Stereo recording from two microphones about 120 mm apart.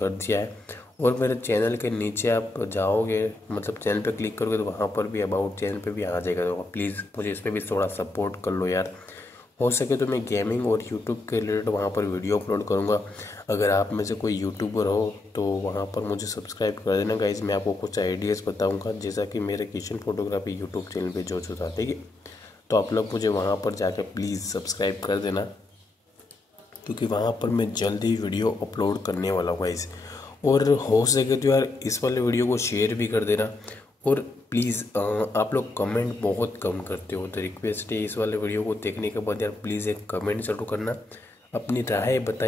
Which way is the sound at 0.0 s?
20° left (ahead or behind).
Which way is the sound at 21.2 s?
25° left (ahead or behind).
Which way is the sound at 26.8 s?
40° left (ahead or behind).